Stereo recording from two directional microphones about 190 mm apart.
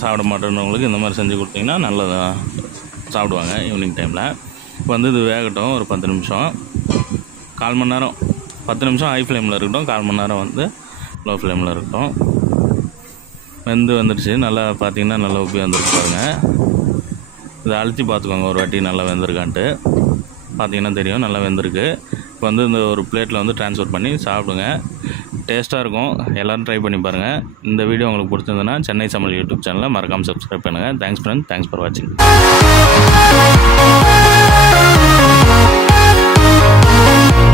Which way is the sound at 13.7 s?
65° right (ahead or behind).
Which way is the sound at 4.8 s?
60° right (ahead or behind).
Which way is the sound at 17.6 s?
60° right (ahead or behind).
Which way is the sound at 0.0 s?
55° right (ahead or behind).